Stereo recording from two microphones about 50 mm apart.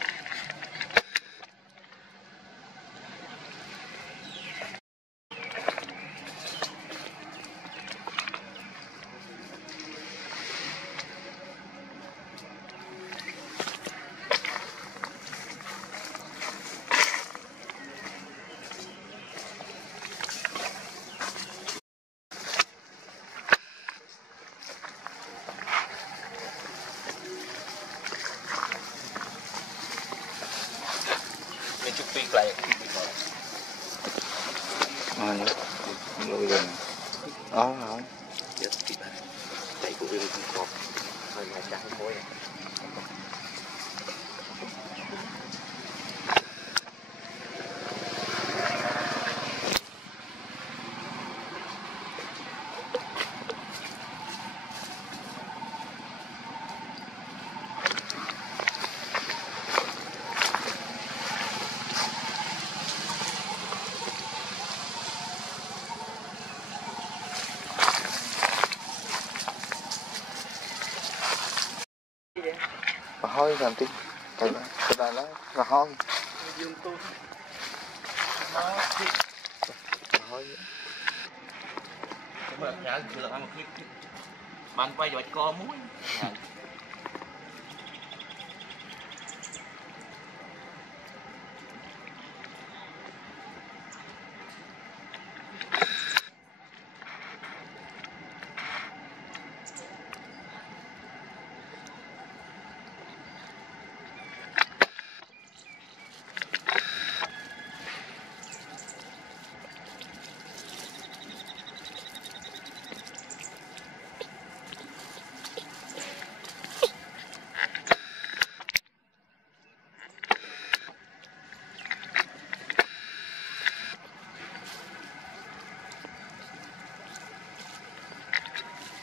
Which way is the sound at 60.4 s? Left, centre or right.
Centre.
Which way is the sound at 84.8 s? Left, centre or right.
Right.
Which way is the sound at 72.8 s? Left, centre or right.
Centre.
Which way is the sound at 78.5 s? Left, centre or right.
Centre.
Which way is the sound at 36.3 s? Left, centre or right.
Centre.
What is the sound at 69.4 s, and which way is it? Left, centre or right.
Run, centre.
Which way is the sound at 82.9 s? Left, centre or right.
Right.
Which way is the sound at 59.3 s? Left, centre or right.
Centre.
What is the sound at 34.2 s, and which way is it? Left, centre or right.
Boat, centre.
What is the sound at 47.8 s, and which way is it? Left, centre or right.
Vehicle, centre.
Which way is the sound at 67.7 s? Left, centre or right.
Centre.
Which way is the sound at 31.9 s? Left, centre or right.
Centre.